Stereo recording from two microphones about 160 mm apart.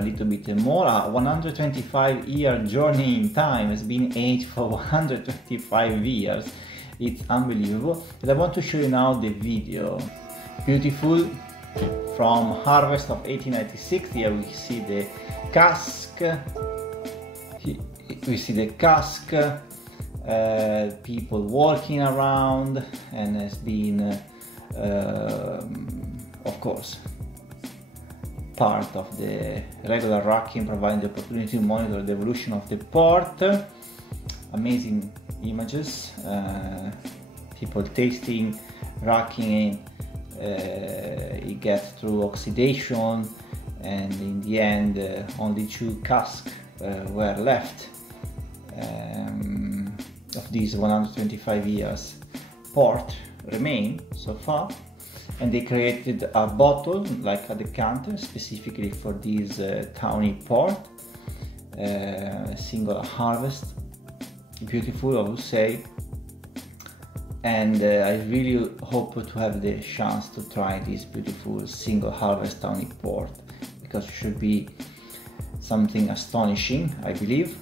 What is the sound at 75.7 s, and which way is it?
Speech, 35° left (ahead or behind).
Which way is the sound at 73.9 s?
35° left (ahead or behind).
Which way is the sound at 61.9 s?
35° left (ahead or behind).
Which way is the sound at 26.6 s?
35° left (ahead or behind).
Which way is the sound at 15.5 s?
35° left (ahead or behind).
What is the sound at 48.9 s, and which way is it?
Speech, 35° left (ahead or behind).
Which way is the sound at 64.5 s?
35° left (ahead or behind).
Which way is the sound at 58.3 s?
35° left (ahead or behind).